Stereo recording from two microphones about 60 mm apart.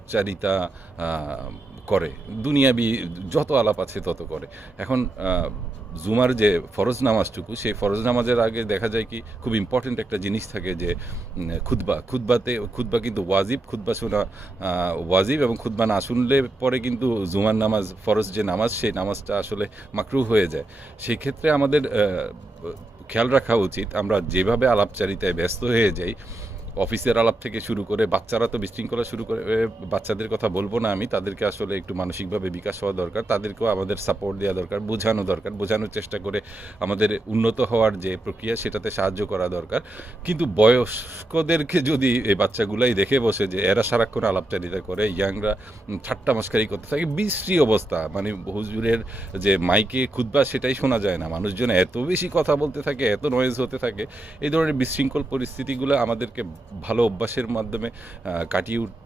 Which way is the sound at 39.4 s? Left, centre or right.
Right.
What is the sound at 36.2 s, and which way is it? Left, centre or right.
Speech, right.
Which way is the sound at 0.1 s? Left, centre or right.
Right.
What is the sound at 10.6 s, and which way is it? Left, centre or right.
Speech, right.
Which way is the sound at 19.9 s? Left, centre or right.
Right.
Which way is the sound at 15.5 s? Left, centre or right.
Right.